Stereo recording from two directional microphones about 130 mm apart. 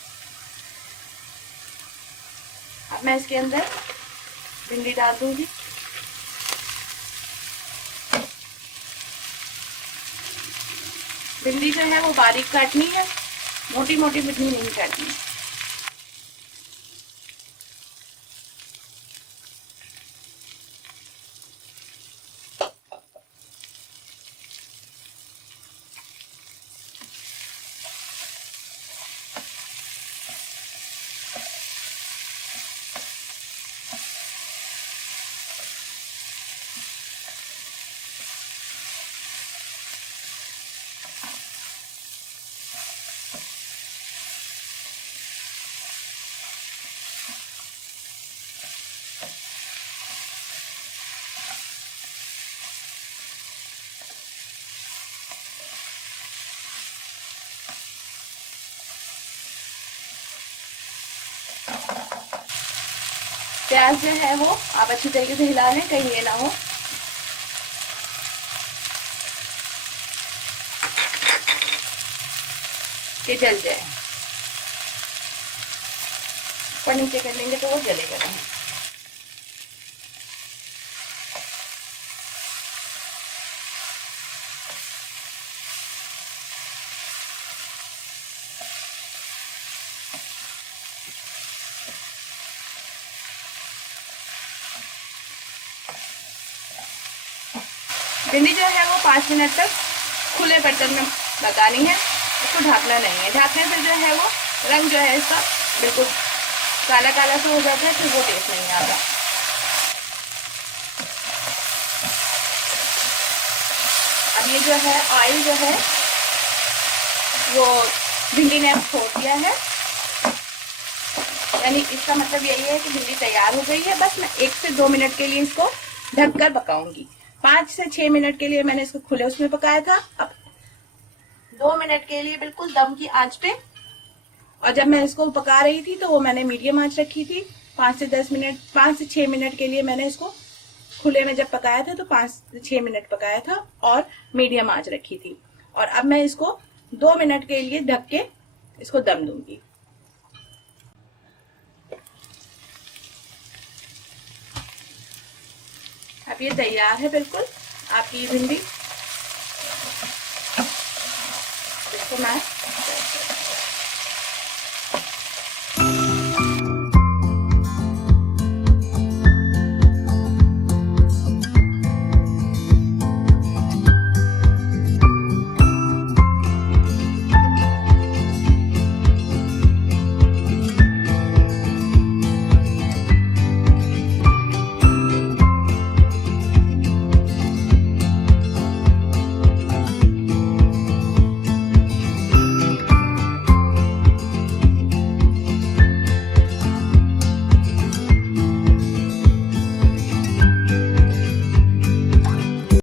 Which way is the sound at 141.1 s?
90° left.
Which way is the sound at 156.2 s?
90° left.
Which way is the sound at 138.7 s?
90° left.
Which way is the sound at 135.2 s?
90° left.